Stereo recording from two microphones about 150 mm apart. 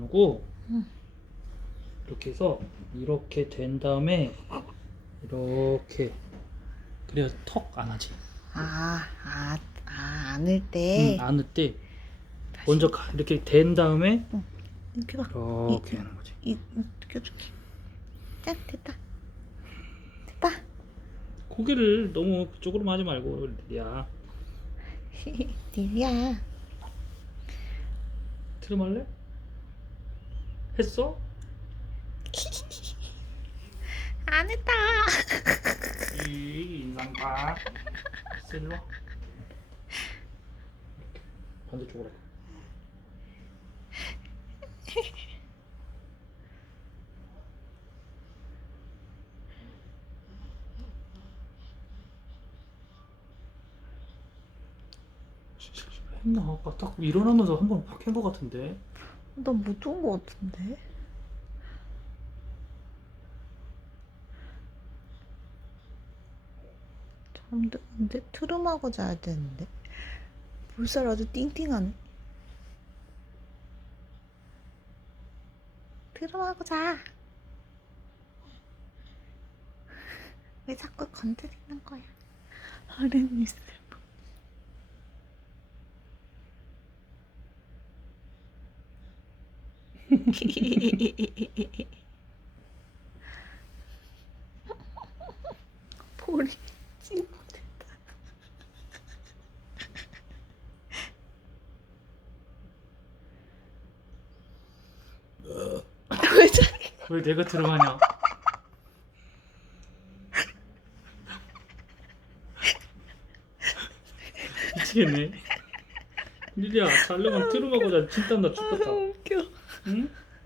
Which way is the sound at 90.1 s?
5° right (ahead or behind).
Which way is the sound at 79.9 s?
15° right (ahead or behind).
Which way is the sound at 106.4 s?
30° right (ahead or behind).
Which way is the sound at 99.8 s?
Centre (ahead or behind).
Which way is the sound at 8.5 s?
10° right (ahead or behind).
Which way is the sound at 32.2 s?
Centre (ahead or behind).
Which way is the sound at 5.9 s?
25° right (ahead or behind).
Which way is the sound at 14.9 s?
15° right (ahead or behind).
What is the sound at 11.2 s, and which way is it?
Speech, 25° right (ahead or behind).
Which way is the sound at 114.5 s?
Centre (ahead or behind).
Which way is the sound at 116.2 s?
5° left (ahead or behind).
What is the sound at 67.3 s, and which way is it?
A woman's voice, 15° right (ahead or behind).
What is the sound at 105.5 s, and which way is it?
Burping, 20° right (ahead or behind).